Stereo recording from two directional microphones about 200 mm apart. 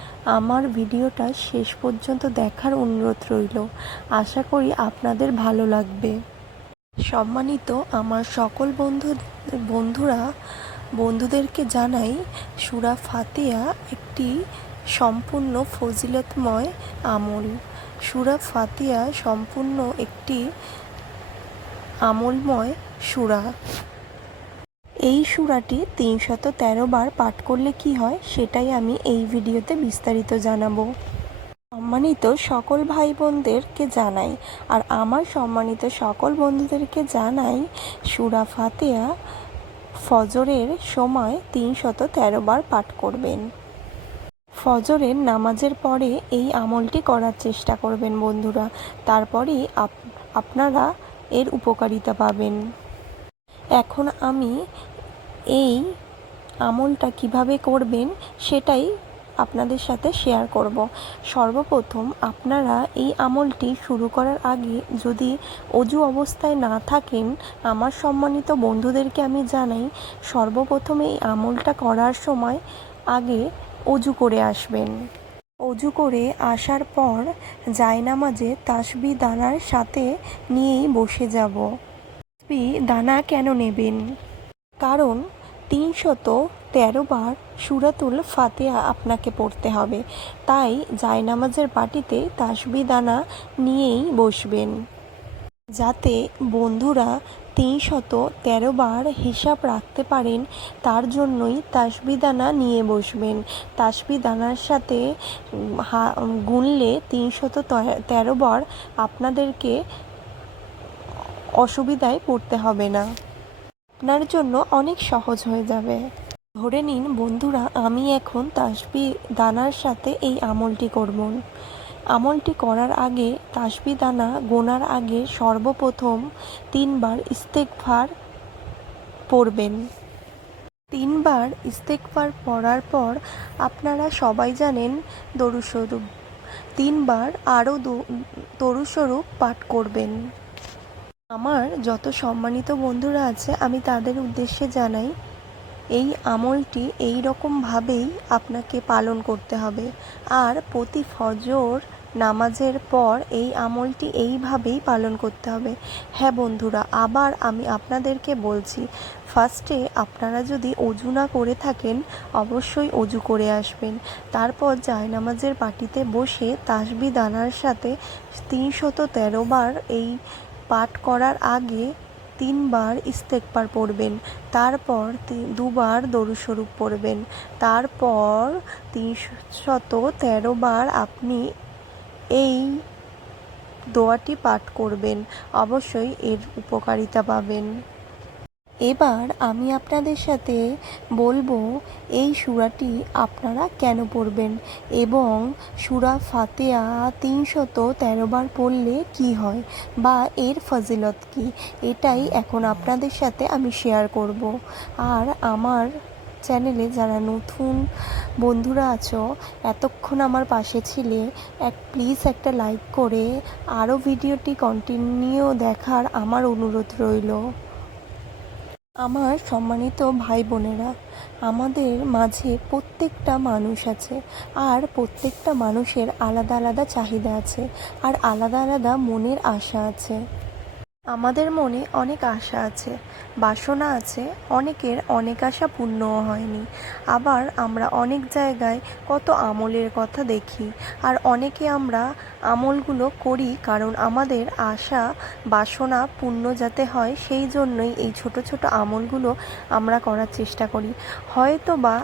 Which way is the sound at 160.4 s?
15° right (ahead or behind).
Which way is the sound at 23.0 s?
20° right (ahead or behind).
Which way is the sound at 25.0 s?
25° right (ahead or behind).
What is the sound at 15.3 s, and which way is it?
Speech, 30° right (ahead or behind).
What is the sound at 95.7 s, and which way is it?
A woman's voice, 30° right (ahead or behind).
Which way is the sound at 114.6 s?
25° right (ahead or behind).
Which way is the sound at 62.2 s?
20° right (ahead or behind).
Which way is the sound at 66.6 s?
10° right (ahead or behind).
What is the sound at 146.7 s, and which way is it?
A woman's voice, 15° right (ahead or behind).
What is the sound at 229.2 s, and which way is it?
A woman's voice, 20° right (ahead or behind).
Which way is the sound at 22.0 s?
15° right (ahead or behind).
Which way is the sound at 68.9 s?
20° right (ahead or behind).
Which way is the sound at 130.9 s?
25° right (ahead or behind).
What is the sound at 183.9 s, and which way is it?
Speech, 15° right (ahead or behind).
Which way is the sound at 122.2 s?
20° right (ahead or behind).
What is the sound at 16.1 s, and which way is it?
Speech, 15° right (ahead or behind).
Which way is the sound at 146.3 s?
5° right (ahead or behind).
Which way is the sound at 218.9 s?
25° right (ahead or behind).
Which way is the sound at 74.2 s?
15° right (ahead or behind).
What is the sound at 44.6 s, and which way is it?
Speech, 25° right (ahead or behind).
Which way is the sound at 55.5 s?
30° right (ahead or behind).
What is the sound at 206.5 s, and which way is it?
A woman's voice, 20° right (ahead or behind).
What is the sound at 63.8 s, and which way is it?
Speech, 10° right (ahead or behind).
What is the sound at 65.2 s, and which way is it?
Speech, 10° left (ahead or behind).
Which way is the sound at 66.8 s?
20° right (ahead or behind).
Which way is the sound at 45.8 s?
25° right (ahead or behind).